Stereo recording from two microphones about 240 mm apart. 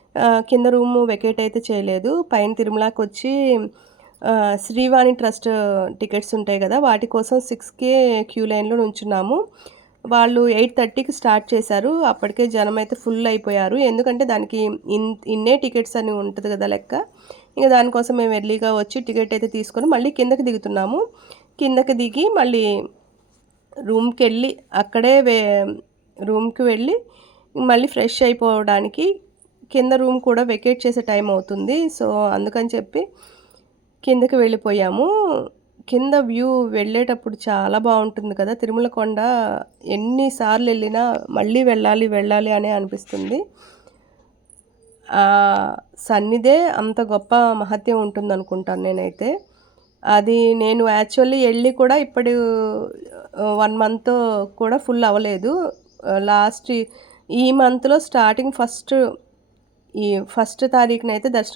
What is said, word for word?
ఆహ్, కింద room vacate అయితే చేయలేదు. పైన తిరుమలకొచ్చి ఆహ్, శ్రీవాణి ట్రస్ట్ టికెట్స్ ఉంటాయి గదా! వాటి కోసం సిక్స్‌కే క్యూ లైన్‌లో నుంచున్నాము. వాళ్ళు ఎయిట్ థర్టీకి స్టార్ట్ చేశారు. అప్పటికే జనమైతే ఫుల్ అయిపోయారు. ఎందుకంటే దానికి ఇన్ ఇన్నే టికెట్స్ అని ఉంటది గదా లెక్క. ఇంక దానికోసం మేము ఎర్లీగా వచ్చి టికెట్ అయితే తీసుకొని మళ్ళీ కిందకి దిగుతున్నాము. కిందకి దిగి మళ్ళీ రూమ్‌కెళ్ళి అక్కడే వే రూమ్‌కి వెళ్ళి మళ్ళీ ఫ్రెష్ అయిపోవడానికి కింద రూమ్ కూడా వెకేట్ చేసే టైం అవుతుంది. సో, అందుకని చెప్పి కిందకి వెళ్ళిపోయాము. కింద వ్యూ వెళ్ళేటప్పుడు చాలా బావుంటుంది కదా! తిరుమల కొండ ఎన్ని సార్లు ఎళ్ళినా మళ్ళీ వెళ్ళాలి, వెళ్ళాలి అనే అనిపిస్తుంది. ఆహ్, సన్నిధే అంత గొప్ప మహత్యం ఉంటుందనుకుంటాను నేనైతే. అది నేను యాక్చువల్లీ ఎళ్ళి కూడా ఇప్పుడు ఆహ్, వన్ మంత్ కూడా ఫుల్ అవ్వలేదు. ఆహ్, లాస్ట్ ఈ మంత్‌లో స్టార్టింగ్ ఫస్ట్ ఈ ఫస్ట్ తారీఖునైతే దర్శనం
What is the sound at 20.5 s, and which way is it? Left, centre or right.
Speech, right.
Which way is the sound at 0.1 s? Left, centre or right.
Right.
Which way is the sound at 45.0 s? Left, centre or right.
Right.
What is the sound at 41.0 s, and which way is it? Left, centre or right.
Speech, right.